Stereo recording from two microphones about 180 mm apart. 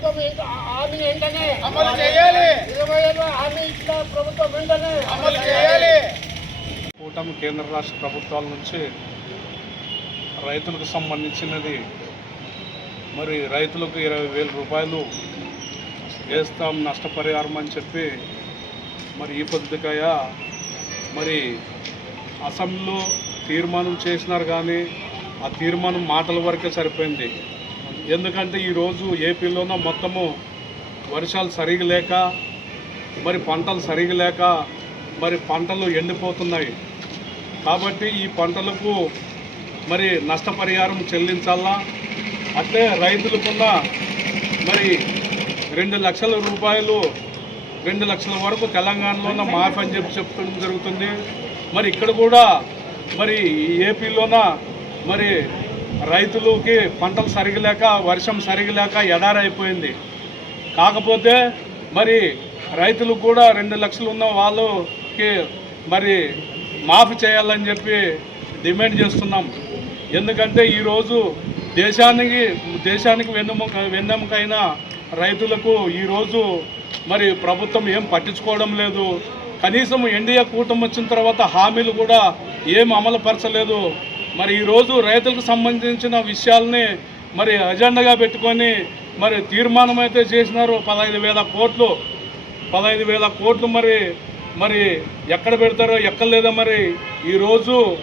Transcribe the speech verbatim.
హామీ వెంటనే అమలు చేయాలి. ఇరవై ఏళ్ళ హామీ ఇచ్చిన ప్రభుత్వం వెంటనే అమలు చేయాలి. కూటమి కేంద్ర రాష్ట్ర ప్రభుత్వాల నుంచి రైతులకు సంబంధించినది మరి రైతులకు ఇరవై వేల రూపాయలు వేస్తాం నష్టపరిహారం అని చెప్పి మరి ఈ పద్ధతికాయ మరి అసెంబ్లీలో తీర్మానం చేసినారు కానీ ఆ తీర్మానం మాటల వరకే సరిపోయింది. ఎందుకంటే ఈరోజు ఏపీలోనూ మొత్తము వర్షాలు సరిగా లేక మరి పంటలు సరిగా లేక మరి పంటలు ఎండిపోతున్నాయి. కాబట్టి ఈ పంటలకు మరి నష్టపరిహారం చెల్లించాలా. అంటే రైతులకున్న మరి రెండు లక్షల రూపాయలు రెండు లక్షల వరకు తెలంగాణలోన మాఫీ అని చెప్పి చెప్పడం జరుగుతుంది. మరి ఇక్కడ కూడా మరి ఏపీలోన మరి రైతులకి పంటలు సరిగలేక వర్షం సరిగలేక ఎడారి అయిపోయింది. కాకపోతే మరి రైతులకు కూడా రెండు లక్షలు ఉన్న వాళ్ళకి మరి మాఫీ చేయాలని చెప్పి డిమాండ్ చేస్తున్నాం. ఎందుకంటే ఈరోజు దేశానికి దేశానికి వెన్నెముక వెన్నెముకైన రైతులకు ఈరోజు మరి ప్రభుత్వం ఏం పట్టించుకోవడం లేదు. కనీసం ఎన్డీఏ కూటమి వచ్చిన తర్వాత హామీలు కూడా ఏం అమలుపరచలేదు. మరి ఈరోజు రైతులకు సంబంధించిన విషయాల్ని మరి అజెండాగా పెట్టుకొని మరి తీర్మానం అయితే చేసినారు. పదహైదు వేల కోట్లు పదహైదు వేల కోట్లు మరి మరి ఎక్కడ పెడతారో ఎక్కడ లేదో మరి ఈరోజు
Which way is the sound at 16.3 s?
5° left (ahead or behind).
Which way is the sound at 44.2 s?
50° left (ahead or behind).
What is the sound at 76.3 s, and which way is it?
A man's voice, centre (ahead or behind).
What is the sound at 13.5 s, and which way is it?
Speech, 5° left (ahead or behind).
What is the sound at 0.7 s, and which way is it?
Speech, 15° left (ahead or behind).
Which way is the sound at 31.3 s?
5° left (ahead or behind).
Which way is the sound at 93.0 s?
5° left (ahead or behind).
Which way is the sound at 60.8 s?
10° left (ahead or behind).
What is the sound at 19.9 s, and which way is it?
Speech, 5° left (ahead or behind).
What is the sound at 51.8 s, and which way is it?
Speech, 5° left (ahead or behind).